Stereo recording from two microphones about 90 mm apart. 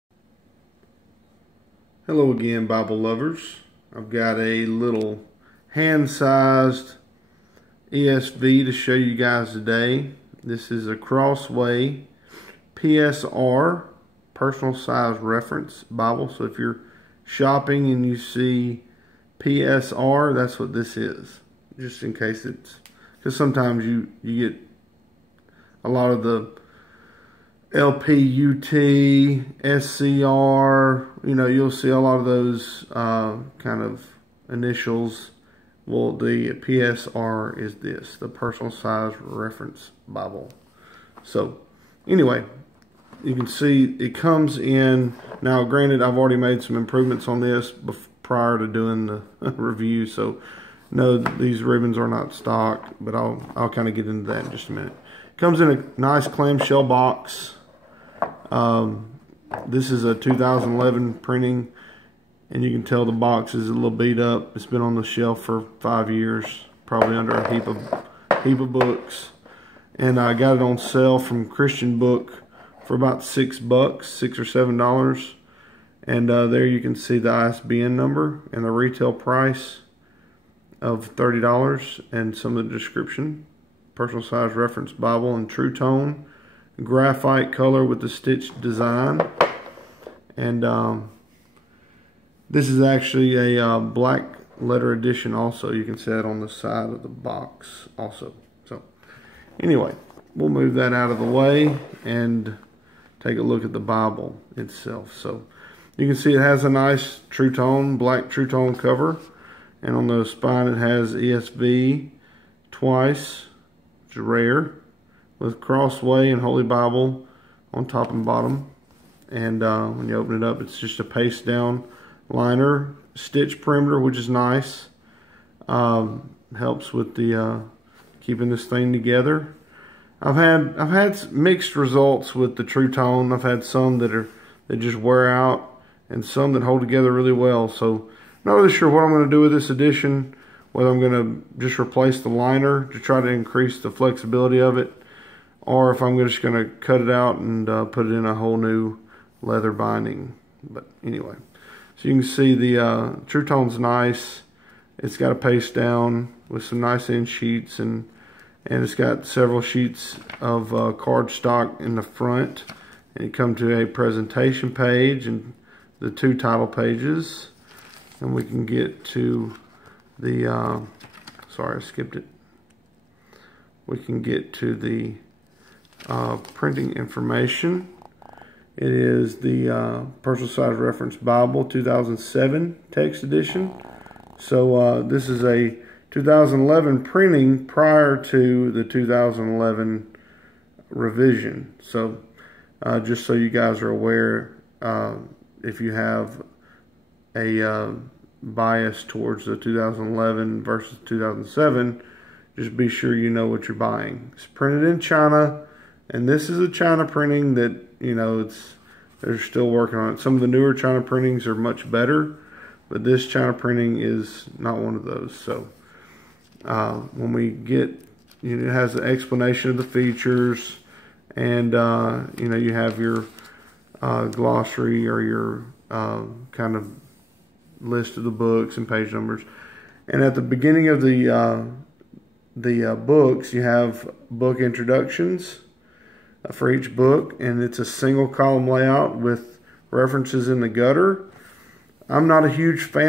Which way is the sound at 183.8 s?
40° right (ahead or behind).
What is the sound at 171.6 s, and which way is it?
Speech, 20° right (ahead or behind).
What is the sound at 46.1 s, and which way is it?
Speech, 80° right.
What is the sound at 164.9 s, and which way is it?
Speech, 60° right (ahead or behind).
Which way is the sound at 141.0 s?
55° right (ahead or behind).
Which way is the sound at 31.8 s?
40° right (ahead or behind).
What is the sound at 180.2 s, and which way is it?
Speech, 40° right (ahead or behind).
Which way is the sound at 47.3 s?
40° right (ahead or behind).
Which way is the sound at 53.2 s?
50° right (ahead or behind).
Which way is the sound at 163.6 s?
40° right (ahead or behind).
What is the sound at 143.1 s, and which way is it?
Speech, 40° right (ahead or behind).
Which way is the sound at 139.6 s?
60° right (ahead or behind).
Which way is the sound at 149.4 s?
20° right (ahead or behind).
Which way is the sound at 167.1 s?
65° right (ahead or behind).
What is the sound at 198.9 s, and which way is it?
Speech, 70° right (ahead or behind).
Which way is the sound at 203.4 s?
35° right (ahead or behind).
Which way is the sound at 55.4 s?
60° right (ahead or behind).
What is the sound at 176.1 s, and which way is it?
Speech, 30° right (ahead or behind).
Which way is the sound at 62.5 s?
75° right (ahead or behind).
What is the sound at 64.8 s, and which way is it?
Speech, 40° right (ahead or behind).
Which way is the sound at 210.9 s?
40° right (ahead or behind).